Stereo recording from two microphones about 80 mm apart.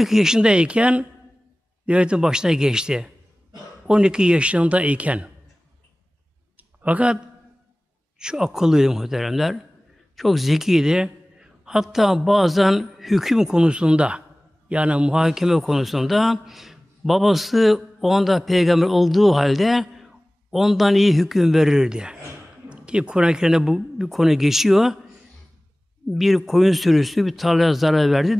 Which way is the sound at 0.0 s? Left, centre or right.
Centre.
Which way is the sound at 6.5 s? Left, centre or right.
Centre.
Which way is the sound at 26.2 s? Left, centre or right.
Centre.